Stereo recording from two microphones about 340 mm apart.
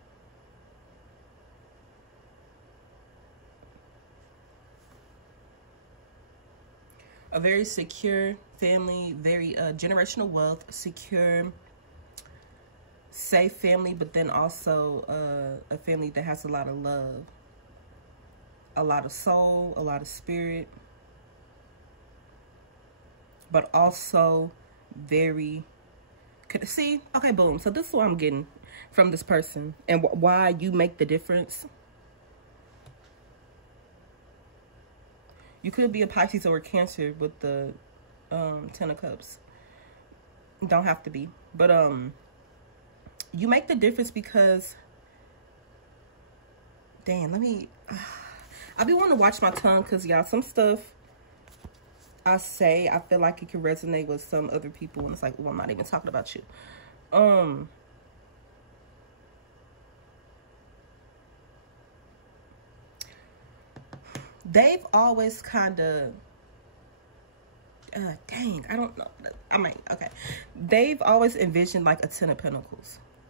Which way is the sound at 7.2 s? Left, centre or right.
Right.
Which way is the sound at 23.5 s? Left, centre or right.
Right.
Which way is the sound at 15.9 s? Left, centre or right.
Right.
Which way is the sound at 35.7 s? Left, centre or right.
Right.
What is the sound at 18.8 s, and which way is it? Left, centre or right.
Speech, right.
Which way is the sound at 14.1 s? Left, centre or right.
Right.